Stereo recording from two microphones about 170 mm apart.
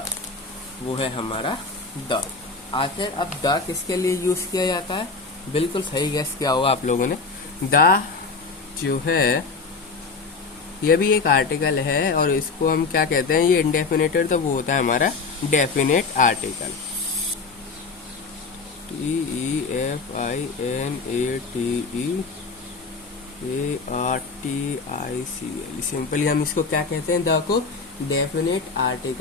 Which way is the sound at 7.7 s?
60° left (ahead or behind).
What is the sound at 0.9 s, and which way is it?
Speech, 35° left (ahead or behind).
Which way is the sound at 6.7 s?
45° left (ahead or behind).